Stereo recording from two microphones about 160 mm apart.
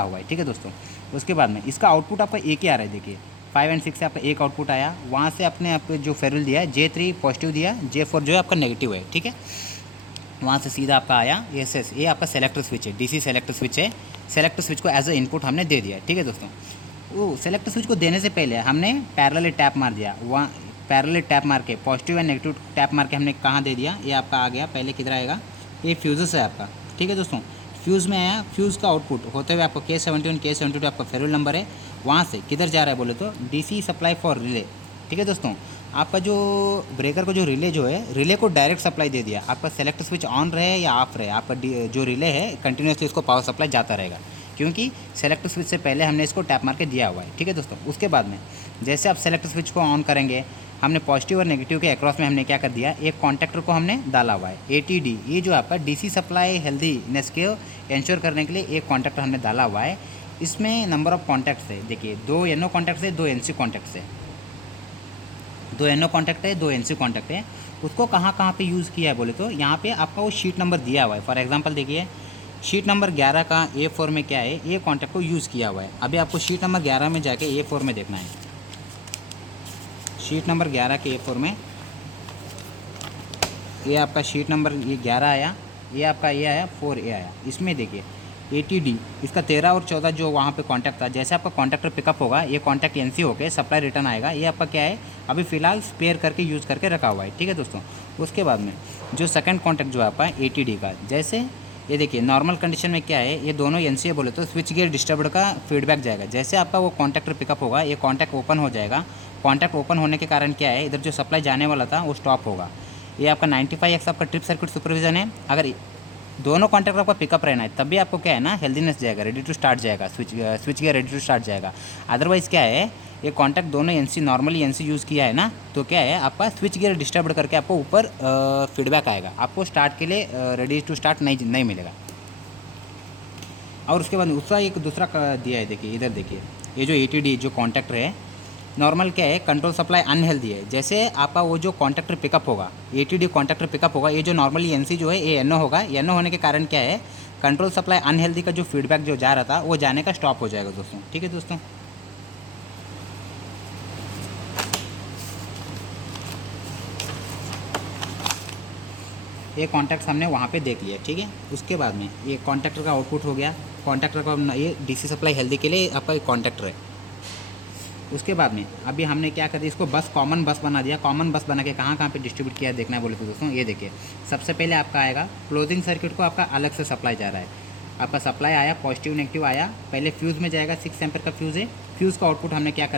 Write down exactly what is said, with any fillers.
हुआ है, ठीक है दोस्तों। उसके बाद में इसका आउटपुट आपका एक ही आ रहा है, देखिए फाइव एंड सिक्स से आपका एक आउटपुट आया, वहाँ से आपने आपको जो फेरुल दिया है जे थ्री पॉजिटिव दिया, जे फोर जो है आपका नेगेटिव है, ठीक है। वहाँ से सीधा आपका आया एस एस, ये आपका सेलेक्टर स्विच है, डीसी सेलेक्टर स्विच है। सेलेक्टर स्विच को एज अ इनपुट हमने दे दिया, ठीक है दोस्तों। वो सेलेक्टर स्विच को देने से पहले हमने पैरेलल टैप मार दिया, वहाँ पैरेलल टैप मार के पॉजिटिव एंड नेगेटिव टैप मार के हमने कहाँ दे दिया, ये आपका आ गया, पहले किधर आएगा, ये फ्यूज़ है आपका, ठीक है दोस्तों। फ्यूज़ में आया, फ्यूज़ का आउटपुट होते हुए आपको के सेवेंटी वन के सेवेंटी टू आपका फेरुल नंबर है, वहाँ से किधर जा रहा है बोले तो डीसी सप्लाई फॉर रिले, ठीक है दोस्तों। आपका जो ब्रेकर को जो रिले जो है, रिले को डायरेक्ट सप्लाई दे दिया, आपका सेलेक्टर स्विच ऑन रहे या ऑफ रहे, आपका जो रिले है कंटिन्यूसली इसको पावर सप्लाई जाता रहेगा, क्योंकि सेलेक्टर स्विच से पहले हमने इसको टैप मार के दिया हुआ है, ठीक है दोस्तों। उसके बाद में जैसे आप सेलेक्टर स्विच को ऑन करेंगे, हमने पॉजिटिव और नेगेटिव के अक्रॉस में हमने क्या कर दिया, एक कॉन्टैक्टर को हमने डाला हुआ है ए टी डी, ये जो आपका डीसी सप्लाई हेल्दीनेस के इंश्योर करने के लिए एक कॉन्टैक्टर हमने डाला हुआ है। इसमें नंबर ऑफ कॉन्टैक्ट्स है, देखिए दो एनओ कॉन्टैक्ट्स है, दो एनसी कॉन्टैक्ट्स है, दो एनओ कॉन्टैक्ट है, दो एनसी कॉन्टैक्ट है। उसको कहाँ कहाँ पे यूज़ किया है बोले तो यहाँ पे आपका वो शीट नंबर दिया हुआ है। फॉर एग्जांपल देखिए शीट नंबर ग्यारह का ए फोर में क्या है, ये कॉन्टैक्ट को यूज़ किया हुआ है। अभी आपको शीट नंबर ग्यारह में जाके ए फोर में देखना है, शीट नंबर ग्यारह के ए फोर में, ये आपका शीट नंबर ये ग्यारह आया, ये आपका ये आया फोर ए आया। इसमें देखिए ए टी डी इसका तेरह और चौदह जो वहाँ पे कांटेक्ट था, जैसे आपका कॉन्टैक्टर पिकअप होगा ये कॉन्टैक्ट एनसी होके सप्लाई रिटर्न आएगा। ये आपका क्या है, अभी फ़िलहाल स्पेयर करके यूज़ करके रखा हुआ है, ठीक है दोस्तों। उसके बाद में जो सेकंड कॉन्टैक्ट जो है आपका ए टी डी का, जैसे ये देखिए नॉर्मल कंडीशन में क्या है, ये दोनों एन सी ए बोले तो स्विच गियर डिस्टर्ब्ड का फीडबैक जाएगा। जैसे आपका वो कॉन्टैक्टर पिकअप होगा, ये कॉन्टैक्ट ओपन हो जाएगा। कॉन्टैक्ट ओपन होने के कारण क्या है, इधर जो सप्लाई जाने वाला था वो स्टॉप होगा। ये आपका नाइन्टी फाइव एक्स आपका ट्रिप सर्किट सुपरविजन है। अगर दोनों कॉन्टैक्ट आपका पिकअप रहना है तब भी आपको क्या है ना, हेल्दीनेस जाएगा, रेडी टू स्टार्ट जाएगा, switch switch gear ready to start जाएगा। अदरवाइज़ क्या है, ये कॉन्टैक्ट दोनों एनसी नॉर्मली एनसी यूज़ किया है ना, तो क्या है आपका स्विच गियर डिस्टर्ब करके आपको ऊपर फीडबैक आएगा, आपको स्टार्ट के लिए रेडी टू स्टार्ट नहीं नहीं मिलेगा। और उसके बाद उसका एक दूसरा दिया है, देखिए इधर देखिए ये जो ए टी डी जो कॉन्टैक्टर है, नॉर्मल क्या है कंट्रोल सप्लाई अनहेल्दी है। जैसे आपका वो जो कॉन्टैक्टर पिकअप होगा, A T D contactor pickup होगा, ये जो नॉर्मली एनसी जो है ये एनओ होगा। एनओ होने के कारण क्या है, कंट्रोल सप्लाई अनहेल्दी का जो फीडबैक जो जा रहा था वो जाने का स्टॉप हो जाएगा दोस्तों, ठीक है दोस्तों। ये कॉन्टैक्ट हमने वहाँ पे देख लिया, ठीक है। उसके बाद में ये कॉन्टैक्टर का आउटपुट हो गया, कॉन्टैक्टर का ये डीसी सप्लाई हेल्दी के लिए आपका कॉन्टैक्टर है। उसके बाद में अभी हमने क्या कर दिया, इसको बस कॉमन बस बना दिया। कॉमन बस बना के कहाँ कहाँ पे डिस्ट्रीब्यूट किया देखना है बोले तो दोस्तों, ये देखिए सबसे पहले आपका आएगा क्लोजिंग सर्किट को आपका अलग से सप्लाई जा रहा है। आपका सप्लाई आया, पॉजिटिव नेगेटिव आया, पहले फ्यूज़ में जाएगा, सिक्स एम्पेयर का फ्यूज़ है। फ्यूज़ का आउटपुट हमने क्या कर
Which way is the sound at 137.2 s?
45° left (ahead or behind).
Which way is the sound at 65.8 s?
60° left (ahead or behind).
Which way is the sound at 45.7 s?
55° left (ahead or behind).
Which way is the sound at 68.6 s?
55° left (ahead or behind).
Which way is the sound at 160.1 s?
55° left (ahead or behind).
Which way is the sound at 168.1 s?
50° left (ahead or behind).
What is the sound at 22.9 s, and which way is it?
Speech, 50° left (ahead or behind).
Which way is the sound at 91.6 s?
50° left (ahead or behind).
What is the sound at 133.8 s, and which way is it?
Speech, 50° left (ahead or behind).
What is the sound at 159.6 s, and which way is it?
Speech, 55° left (ahead or behind).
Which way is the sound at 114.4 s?
40° left (ahead or behind).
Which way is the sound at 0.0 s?
55° left (ahead or behind).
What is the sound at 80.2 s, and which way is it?
Speech, 45° left (ahead or behind).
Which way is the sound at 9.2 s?
65° left (ahead or behind).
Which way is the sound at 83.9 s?
40° left (ahead or behind).